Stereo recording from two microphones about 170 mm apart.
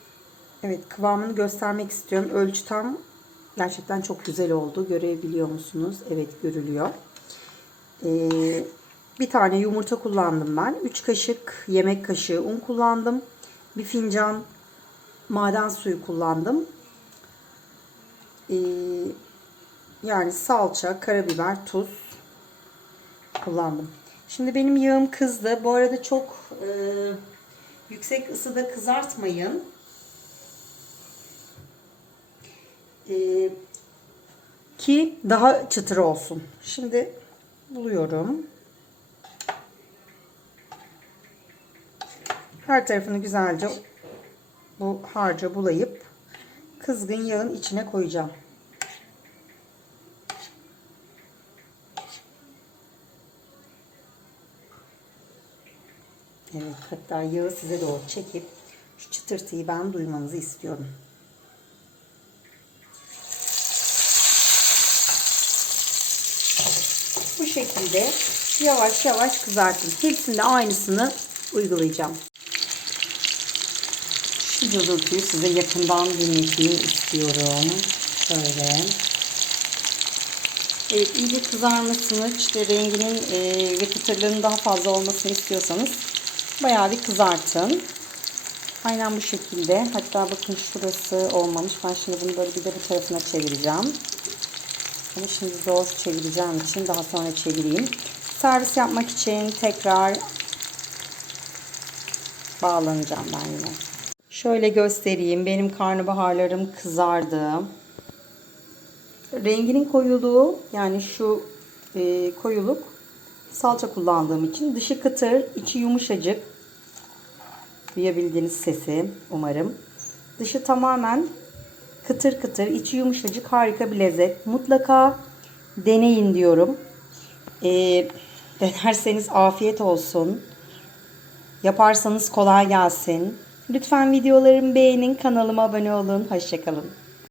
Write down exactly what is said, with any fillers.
Evet, kıvamını göstermek istiyorum. Ölçü tam. Gerçekten çok güzel oldu. Görebiliyor musunuz? Evet, görülüyor. Ee, bir tane yumurta kullandım ben. üç kaşık yemek kaşığı un kullandım. Bir fincan maden suyu kullandım. Ee, yani salça, karabiber, tuz kullandım. Şimdi benim yağım kızdı. Bu arada çok e, yüksek ısıda kızartmayın. E, ki daha çıtır olsun. Şimdi buluyorum. Her tarafını güzelce bu harca bulayıp kızgın yağın içine koyacağım. Evet, hatta yağı size doğru çekip şu çıtırtıyı ben duymanızı istiyorum. Bu şekilde yavaş yavaş kızartın. Hepsinde aynısını uygulayacağım. Şu cızıltıyı size yakından dinleteyim istiyorum. Şöyle. Evet, iyice kızarmasını, işte renginin e, ve kıtırlığının daha fazla olmasını istiyorsanız bayağı bir kızartın. Aynen bu şekilde. Hatta bakın şurası olmamış. Ben şimdi bunu böyle bir de bu tarafına çevireceğim. Ama şimdi zor çevireceğim için daha sonra çevireyim. Servis yapmak için tekrar bağlanacağım ben yine. Şöyle göstereyim. Benim karnabaharlarım kızardı. Renginin koyuluğu, yani şu e, koyuluk salça kullandığım için dışı kıtır, içi yumuşacık. Duyabildiğiniz sesi umarım. Dışı tamamen kıtır kıtır, içi yumuşacık, harika bir lezzet. Mutlaka deneyin diyorum. E, denerseniz afiyet olsun. Yaparsanız kolay gelsin. Lütfen videolarımı beğenin, kanalıma abone olun. Hoşça kalın.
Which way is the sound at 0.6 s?
15° left (ahead or behind).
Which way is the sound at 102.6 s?
5° right (ahead or behind).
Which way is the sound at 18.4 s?
20° left (ahead or behind).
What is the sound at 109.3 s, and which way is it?
Speech, 5° right (ahead or behind).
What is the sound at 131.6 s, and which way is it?
A woman's voice, centre (ahead or behind).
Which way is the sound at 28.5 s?
55° left (ahead or behind).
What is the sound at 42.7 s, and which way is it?
Speech, 10° left (ahead or behind).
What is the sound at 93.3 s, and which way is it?
Speech, 15° right (ahead or behind).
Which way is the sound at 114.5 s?
10° right (ahead or behind).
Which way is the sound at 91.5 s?
25° right (ahead or behind).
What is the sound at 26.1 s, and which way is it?
Speech, 30° left (ahead or behind).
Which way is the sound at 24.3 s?
20° left (ahead or behind).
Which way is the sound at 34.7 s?
5° left (ahead or behind).